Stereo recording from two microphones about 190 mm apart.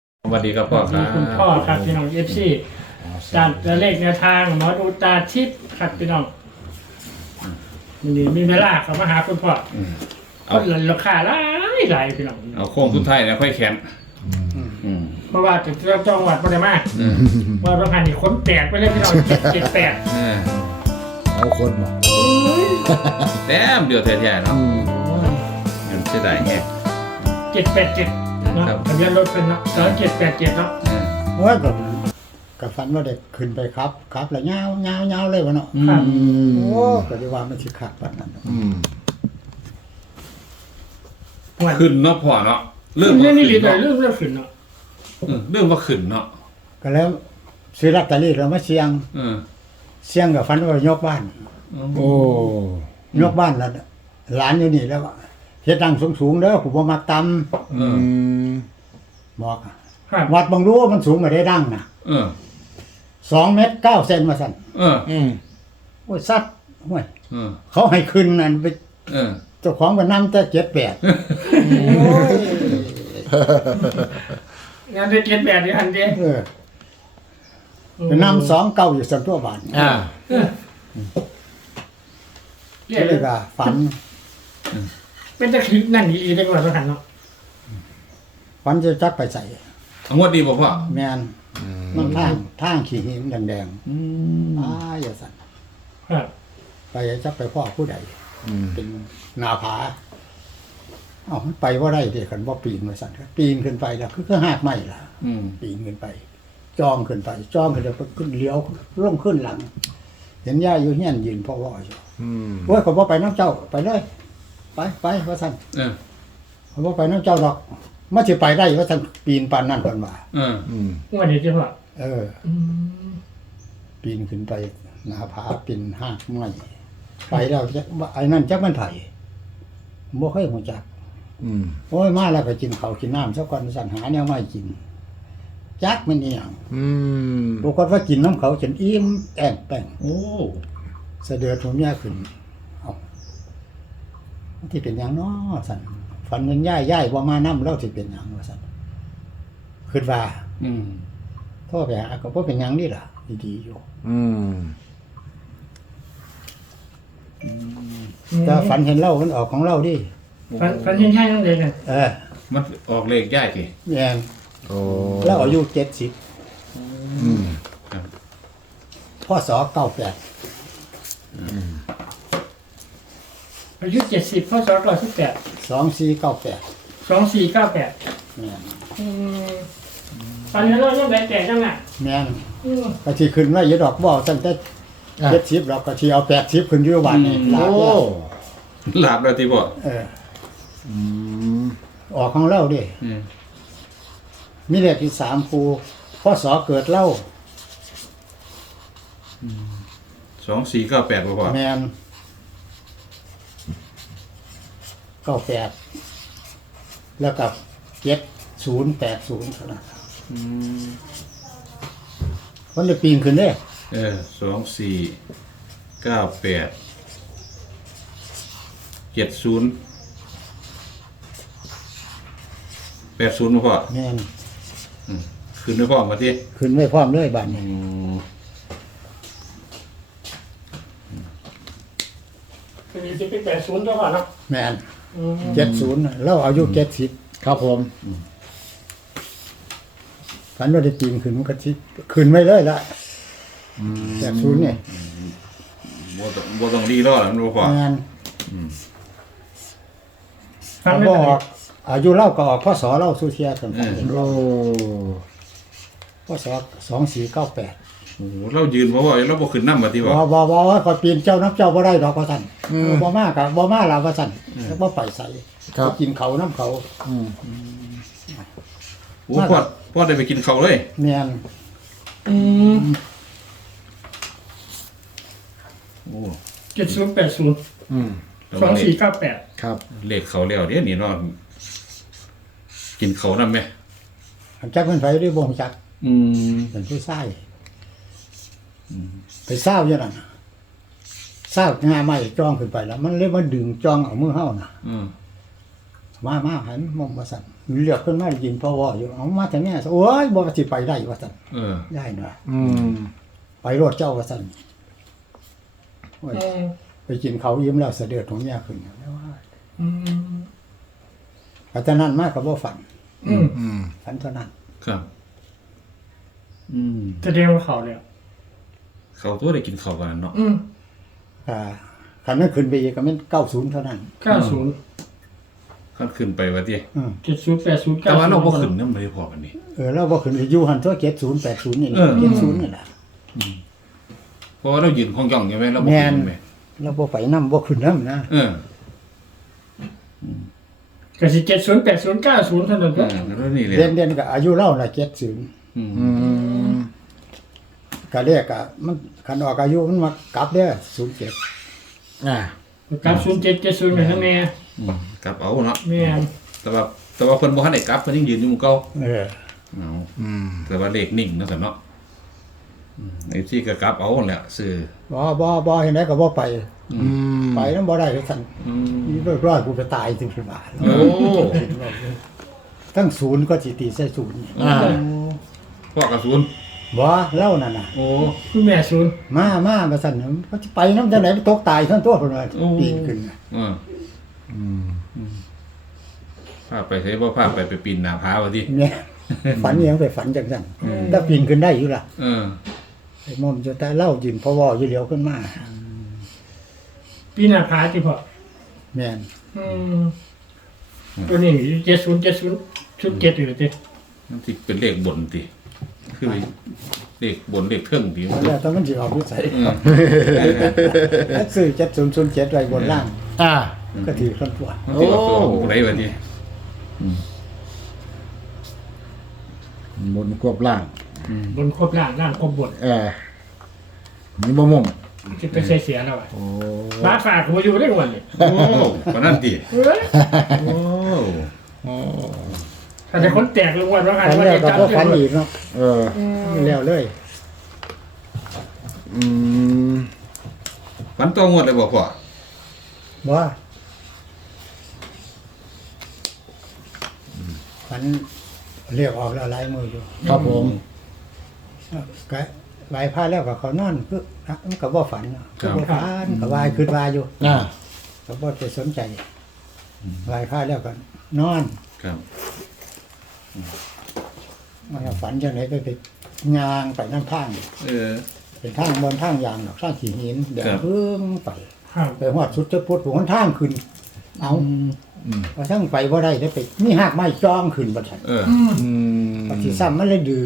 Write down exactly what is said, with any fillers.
สวัสดีครับพ่อครับคุณพ่อครับพี่น้องเอฟซีจัดเลขแนวทางหมอดูตาทิพย์ครับพี่น้องนี่มีเวลาเขามาหาคุณพ่อคนราคาหลายหลายพี่น้องเอาโค้งสุดท้ายแล้วค่อยแขนเพราะว่าจะจังหวัดปริมาว่าประมาณนี้คนแตกไปเลยพี่น้องเจ็ดเจ็ดแปดเอาคนมาแต้มเดียวแท้ๆเนาะยังเสียดายแฮะเจ็ดแปดเจ็ดเนาะทะเบียนรถเป็นเนาะสองเจ็ดแปดเจ็ดเนาะว่ากับกับฝันว่าเด็กขึ้นไปครับครับแล้วเงาเงาเงาเลยวะเนาะโอ้ก็ดีว่ามันชิขาดแบบนั้นขึ้นเนาะพ่อเนาะเรื่องว่าขึ้นเนาะเรื่องเรื่องขึ้นเนาะเรื่องว่าขึ้นเนาะก็แล้วซื้อลอตเตอรี่เราไม่เสี่ยงเสี่ยงกับฝันว่ายกบ้านโอ้ยกบ้านแล้วหลานอยู่นี่แล้วเฮ็ดดังสูงๆเด้อผมบ่มาตำอืมบอกวัดบางรู้มันสูงกว่าได้ดังน่ะเออสองเมตรเก้าเซนมาสั่นเอออืมโอ้ยซัดห้วยเออเขาให้ขึ้นนั่นไปเออเจ้าของก็นำแต่เจ็ดแปดโอ้ยงานได้เจ็ดแปดนี่อันเด้เออไปนำสองเก้าอยู่ซั่นตัวบาทอ่าเออเรียกเลยว่าฝันเป็นจะคิดนั่นอีได้กว่าสถานเนาะฝันจะจักไปใส่งวดดีบ่พ่อแม่นมันทางทางขี้หินแดงๆอืมอ่าอย่าสั่นครับไปจักไปพ่อผู้ใดเป็นหน้าผาเอ้ามันไปบ่ได้เด้คันบ่ปีนว่าสั่นปีนขึ้นไปแล้วคือคือหากไม้ล่ะอืมปีนขึ้นไปจ้องขึ้นไปจ้องขึ้นแล้วขึ้นเลี้ยวลงขึ้นหลังเห็นย่าอยู่เฮียนยืนพ่อว่าอยู่อืมโอ้ยขอบ่ไปนำเจ้าไปเลยไปไปว่าสั่นเออขอบ่ไปนำเจ้าดอกมันสิไปได้ว่าสั่นปีนปานนั้นเพิ่นว่าเอออืมว่านี่จังว่าเอออืมปีนขึ้นไปหน้าผาปีนหากไม้ไปแล้วจักไอ้นั่นจักมันไผบ่เคยฮู้จักอืมโอ้ยมาแล้วก็กินข้าวกินน้ำซะก่อนสั่นหาแนวมากินจักมันอีหยังอืมปรากฏว่ากินน้ำเขาจนอิ่มแอ่งแป้งโอ้เสด็จผมย่าขึ้นเอ้าที่เป็นหยังเนาะสั่นฝันเห็นย่ายย่ายบ่มานำแล้วสิเป็นหยังว่าสั่นคิดว่าอืมโทรไปหาก็บ่เป็นหยังนี่ล่ะดีๆอยู่อืมแต่ฝันเห็นเล่ามันออกของเราดิฝันฝันเห็นย่ายนั่นเองเออมันออกเลขย่ายสิแม่นโอ้แล้วอายุเจ็ดสิบอืมครับพศเก้าแปดอืมอายุเจ็ดสิบพศเก้าสิบแปดสองสี่เก้าแปดสองสี่เก้าแปดแม่นอืมตอนนี้เรายังแบกแตกจังอ่ะแม่นก็สิขึ้นว่าอยู่ดอกบ่ตั้งแต่เจ็ดสิบเราก็สิเอาแปดสิบขึ้นอยู่บ้านนี่ลาบแล้วลาบแล้วที่บ่เอออืมออกของเราดิอืมมีเลขที่สามครูพศเกิดเล่าสองสี่เก้าแปดบ่พ่อแม่นเก้าแปดแล้วกับเจ็ดศูนย์แปดศูนย์เท่านั้นอืมมันจะปีนขึ้นเด้เออสองสี่เก้าแปดเจ็ดศูนย์แปดศูนย์บ่พ่อแม่นขึ้นไม่พร้อมมาที่ขึ้นไม่พร้อมเลยบ้านนี้คือจะเป็นแปดศูนย์เท่ากันเนาะแม่นเจ็ดศูนย์เราอายุเจ็ดสิบครับผมฝันว่าได้ปีนขึ้นมันก็ที่ขึ้นไม่เลยละแปดศูนย์เนี่ยบ่ต้องบ่ต้องรีรอแล้วมันบ่พอแม่น บ่ออกอายุเล่าก็ออกพศเล่าสุเทียกันโอ้พศสองสี่เก้าแปดโอ้เรายืนบ่บ่เราบ่ขึ้นนำบ่ติบ่บ่บ่ก็ปีนเจ้าน้ำเจ้าบ่ได้ดอกว่าซั่นบ่มาก็บ่มาล่ะว่าซั่นบ่ไปใส่กินเขาน้ำเขาอืมโอ้พ่อพ่อได้ไปกินเขาเลยแม่นอืมโอ้เจ็ดศูนย์แปดศูนย์อืมสองสี่เก้าแปดครับเลขเขาแล้วเดี๋ยวนี้เนาะกินเขานำมั้ยจักเพิ่นไผได้บ่ฮู้จักอืมเป็นผู้ชายอืมไปเศร้าอยู่นั่นเศร้างาไม้จ้องขึ้นไปแล้วมันเลยมาดึงจ้องเอามือเฮาน่ะอืมมามาหันมองว่าซั่นเลือกขึ้นมายินพ่อว่าอยู่เอามาแต่แม่โอ้ยบ่สิไปได้ว่าซั่นเออได้เนาะอืมไปรถเจ้าว่าซั่นโอ้ยไปกินเขายิ้มแล้วเสด็จของแม่ขึ้นแล้วว่าอืมอาจารย์นั้นมากก็บ่ฝันอืมอืมฝันเท่านั้นครับอืมแสดงว่าเขาแล้วเขาตัวได้กินข้าวกันเนาะอืมอ่าคันนั้นขึ้นไปอีกก็แม่นเก้าสิบเท่านั้นเก้าสิบคันขึ้นไปว่าติอืมเจ็ดสิบ แปดสิบ เก้าสิบแต่ว่าเราบ่ขึ้นนำเลยพอกันนี่เออเราบ่ขึ้นอยู่หั่นตัวเจ็ดสิบ แปดสิบนี่เจ็ดสิบนี่ล่ะอืมเพราะว่าเรายืนคงย่องใช่มั้ยเราบ่ขึ้นแม่เราบ่ไปนำบ่ขึ้นนำนะเอออืมก็สิเจ็ดสิบ แปดสิบ เก้าสิบเท่านั้นก็เด่นๆก็อายุเราน่ะเจ็ดสิบอืมก็เลขอ่ะมันคันออกอายุมันมากลับเด้อศูนย์เจ็ดอ่ากลับศูนย์เจ็ด เจ็ดสิบไปทางแม่อืมกลับเอาเนาะแม่นแต่ว่าแต่ว่าเพิ่นบ่ทันได้กลับเพิ่นยังยืนอยู่หมู่เก่าเออเอาอืมแต่ว่าเลขนิ่งเนาะซั่นเนาะอืมไอ้ที่ก็กลับเอาแหละซื่อบ่บ่บ่เห็นได้ก็บ่ไปอืมไปนำบ่ได้ซั่นอืมนี่ร้อยๆกูไปตายถึงสิบบาทโอ้ทั้งศูนย์ก็สิตีใส่ศูนย์อ่าพ่อกับศูนย์บ่เล่านั่นน่ะโอ้คุณแม่ศูนย์มามาว่าซั่นเขาสิไปนำจังได๋ตกตายซั่นตัวเพิ่นว่าปีนขึ้นอืออืมพาไปไสบ่พาไปไปปีนหน้าผาว่าติเนี่ยฝันยังไปฝันจังซั่นถ้าปีนขึ้นได้อยู่ล่ะเออไอ้มอมจะแต่เล่ายืนพอว่าอยู่เดียวขึ้นมาปีนหน้าผาติพ่อแม่นอืมตัวนี้เจ็ดสิบ เจ็ดสิบชุดเจ็ดอยู่ติมันสิเป็นเลขบนติคือเลขบนเลขเครื่องติแล้วแต่มันสิออกวิสัยถ้าซื้อเจ็ดสิบ เจ็ดไว้บนล่างอ่าก็ถือคนตัวโอ้ได้บัดนี้อืมบนควบล่างอืมบนควบล่างล่างควบบนเออนี่บ่ม่มสิไปใส่เสียแล้วอ่ะโอ้บาดฝากบ่อยู่ได้วันนี้โอ้ปานนั้นติโอ้โอ้ถ้าจะคนแตกลงวันว่ากันว่าจะจับฟันอีกเนาะเออแล้วเลยอืมฟันตัวงวดเลยบ่พ่อบ่ฟันเรียกออกแล้วหลายมืออยู่ครับผมก็ไหว้พระแล้วก็เขานอนคือมันก็บ่ฝันเนาะก็บ่ฝันก็ไหว้คิดว่าอยู่อ่าก็บ่ได้สนใจไหว้พระแล้วก็นอนครับมันฝันจังได๋ไปไปย่างไปนำทางเออเป็นทางบนทางยางดอกทางขี้หินเดี๋ยวเพิ่งไปไปฮอดสุดจะพุทธหนทางขึ้นเอาอืมพอทั้งไปบ่ได้ได้ไปมีหากไม้จ้องขึ้นบัดซั่นเอออืมปฏิสัมมันเลยดื้อ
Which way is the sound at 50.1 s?
5° left (ahead or behind).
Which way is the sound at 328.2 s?
70° left (ahead or behind).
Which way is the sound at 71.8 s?
35° right (ahead or behind).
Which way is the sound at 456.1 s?
5° left (ahead or behind).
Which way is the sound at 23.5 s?
70° left (ahead or behind).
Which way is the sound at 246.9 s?
65° left (ahead or behind).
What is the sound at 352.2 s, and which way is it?
Speech, 5° right (ahead or behind).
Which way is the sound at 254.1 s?
15° right (ahead or behind).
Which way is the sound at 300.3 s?
5° right (ahead or behind).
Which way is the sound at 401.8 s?
60° right (ahead or behind).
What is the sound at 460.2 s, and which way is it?
Speech, 5° left (ahead or behind).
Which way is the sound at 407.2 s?
80° left.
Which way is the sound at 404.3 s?
65° left (ahead or behind).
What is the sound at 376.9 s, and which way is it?
Speech, centre (ahead or behind).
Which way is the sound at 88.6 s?
10° left (ahead or behind).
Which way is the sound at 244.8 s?
40° left (ahead or behind).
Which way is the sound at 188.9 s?
65° left (ahead or behind).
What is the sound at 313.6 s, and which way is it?
Speech, centre (ahead or behind).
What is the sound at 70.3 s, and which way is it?
Speech, 10° left (ahead or behind).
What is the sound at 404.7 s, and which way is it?
Speech, 80° left.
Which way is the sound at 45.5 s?
70° left (ahead or behind).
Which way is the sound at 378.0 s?
70° left (ahead or behind).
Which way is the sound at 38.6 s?
15° right (ahead or behind).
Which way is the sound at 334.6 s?
70° left (ahead or behind).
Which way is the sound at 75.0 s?
65° right (ahead or behind).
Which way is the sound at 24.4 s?
Centre (ahead or behind).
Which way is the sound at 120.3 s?
80° left.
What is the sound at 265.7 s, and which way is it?
Speech, 25° right (ahead or behind).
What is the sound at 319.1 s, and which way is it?
Speech, 65° left (ahead or behind).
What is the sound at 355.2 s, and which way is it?
Speech, 65° left (ahead or behind).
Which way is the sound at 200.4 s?
65° left (ahead or behind).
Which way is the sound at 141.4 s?
5° left (ahead or behind).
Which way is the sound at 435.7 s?
10° right (ahead or behind).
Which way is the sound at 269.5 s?
65° left (ahead or behind).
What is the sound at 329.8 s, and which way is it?
Speech, 10° left (ahead or behind).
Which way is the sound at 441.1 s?
65° left (ahead or behind).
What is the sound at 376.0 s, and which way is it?
Speech, 75° left (ahead or behind).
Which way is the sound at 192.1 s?
Centre (ahead or behind).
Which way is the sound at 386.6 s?
80° left.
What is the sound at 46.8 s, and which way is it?
Speech, 5° left (ahead or behind).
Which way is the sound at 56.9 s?
5° left (ahead or behind).